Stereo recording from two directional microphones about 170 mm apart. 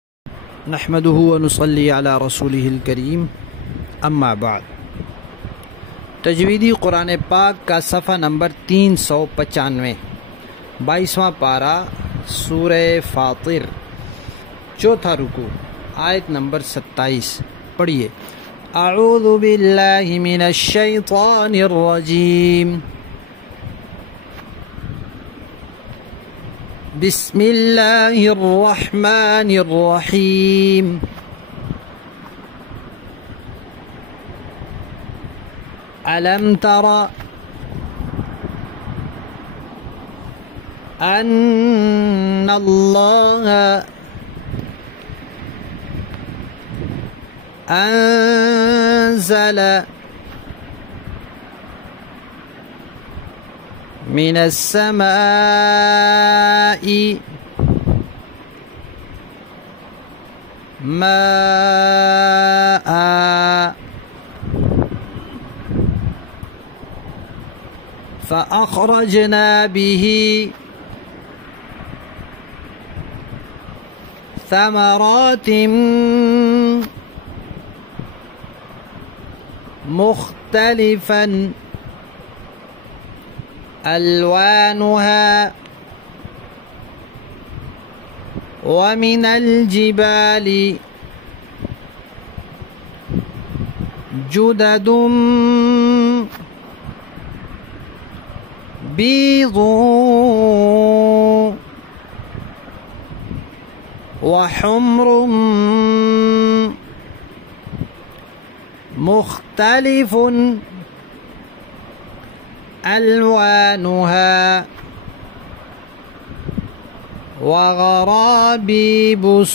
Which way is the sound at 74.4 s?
90° left.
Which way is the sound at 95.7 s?
65° left (ahead or behind).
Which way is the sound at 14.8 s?
90° left.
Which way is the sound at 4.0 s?
65° left (ahead or behind).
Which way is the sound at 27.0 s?
90° left.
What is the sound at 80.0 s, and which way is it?
Speech, 70° left (ahead or behind).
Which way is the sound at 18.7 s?
60° left (ahead or behind).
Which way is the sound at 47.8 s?
90° left.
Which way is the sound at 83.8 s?
65° left (ahead or behind).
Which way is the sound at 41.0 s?
60° left (ahead or behind).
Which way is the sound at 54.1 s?
90° left.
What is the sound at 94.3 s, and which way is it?
Speech, 80° left.